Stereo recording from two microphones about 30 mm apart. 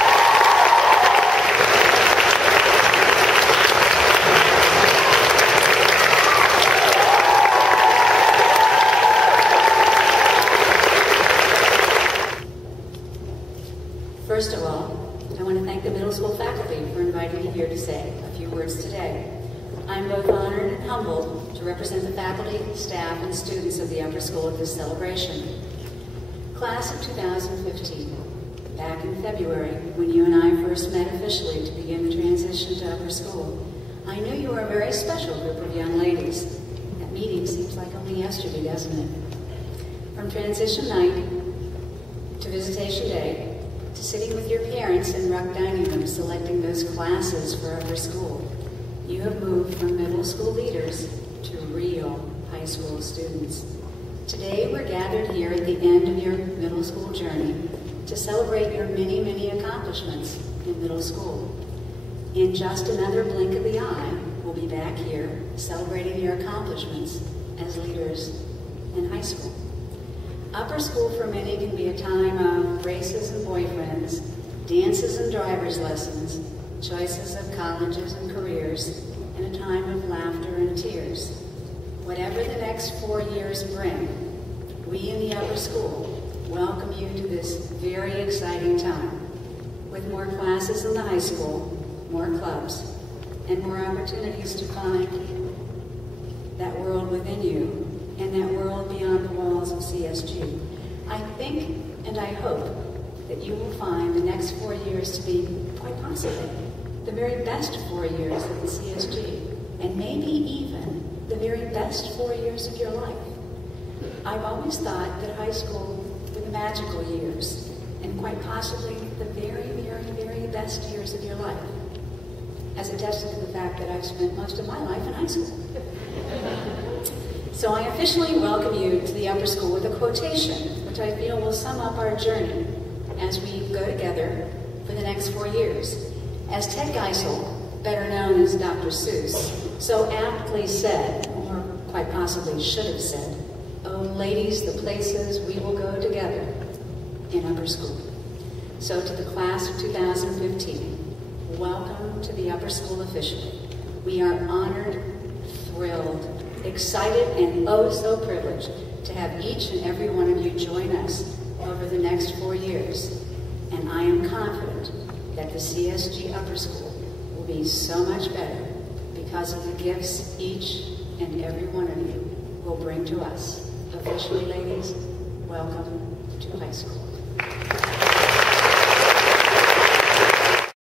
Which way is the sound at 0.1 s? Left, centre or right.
Centre.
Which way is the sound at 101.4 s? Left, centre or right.
Centre.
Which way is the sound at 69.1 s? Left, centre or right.
Centre.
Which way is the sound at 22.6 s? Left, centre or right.
Centre.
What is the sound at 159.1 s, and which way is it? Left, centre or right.
A woman's voice, centre.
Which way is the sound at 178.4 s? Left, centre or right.
Centre.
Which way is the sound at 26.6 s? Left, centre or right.
Centre.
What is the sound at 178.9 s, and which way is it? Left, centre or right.
Applause, centre.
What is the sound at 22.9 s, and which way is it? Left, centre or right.
A woman's voice, centre.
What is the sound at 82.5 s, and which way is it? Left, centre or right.
A woman's voice, centre.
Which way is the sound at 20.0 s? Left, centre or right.
Centre.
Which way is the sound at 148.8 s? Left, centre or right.
Centre.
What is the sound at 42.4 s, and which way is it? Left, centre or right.
A woman's voice, centre.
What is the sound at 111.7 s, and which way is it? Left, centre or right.
A woman's voice, centre.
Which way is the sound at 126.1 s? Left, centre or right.
Right.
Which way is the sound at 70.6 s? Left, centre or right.
Centre.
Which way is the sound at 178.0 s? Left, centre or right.
Centre.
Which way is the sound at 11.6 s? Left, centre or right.
Centre.